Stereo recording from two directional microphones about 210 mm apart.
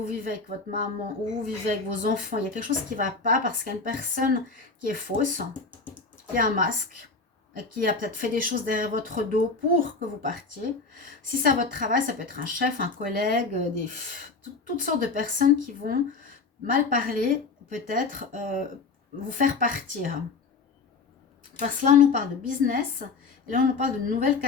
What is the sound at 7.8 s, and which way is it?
Speech, 40° right (ahead or behind).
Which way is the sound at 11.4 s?
40° right (ahead or behind).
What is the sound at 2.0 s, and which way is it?
Speech, 40° right (ahead or behind).